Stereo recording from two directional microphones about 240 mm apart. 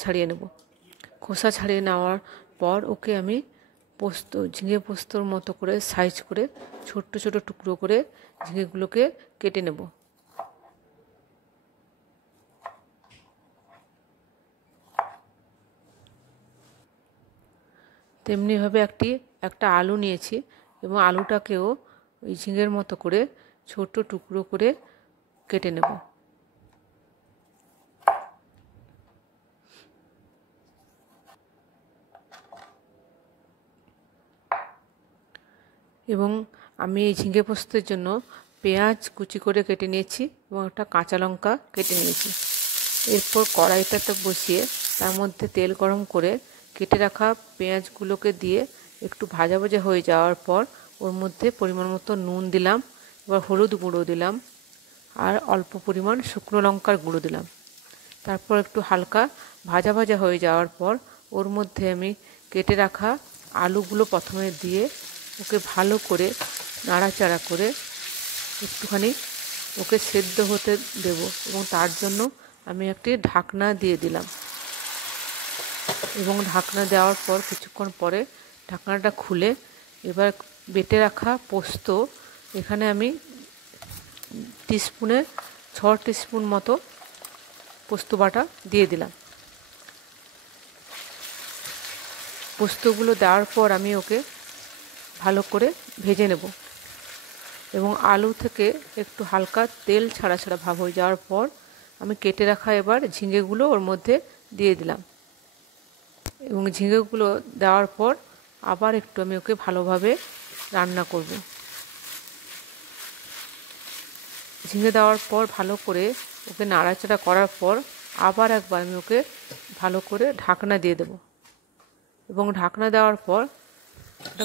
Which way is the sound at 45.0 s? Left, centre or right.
Right.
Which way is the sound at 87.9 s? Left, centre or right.
Right.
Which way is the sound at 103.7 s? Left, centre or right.
Right.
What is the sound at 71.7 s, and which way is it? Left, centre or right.
Speech, right.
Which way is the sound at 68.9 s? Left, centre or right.
Right.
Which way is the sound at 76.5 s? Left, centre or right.
Right.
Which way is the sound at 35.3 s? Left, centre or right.
Right.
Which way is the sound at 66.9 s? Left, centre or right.
Right.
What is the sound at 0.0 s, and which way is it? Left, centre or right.
Speech, right.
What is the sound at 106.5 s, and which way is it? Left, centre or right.
Speech, right.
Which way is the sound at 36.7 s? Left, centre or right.
Right.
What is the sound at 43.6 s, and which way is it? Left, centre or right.
Speech, right.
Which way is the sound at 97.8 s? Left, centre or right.
Right.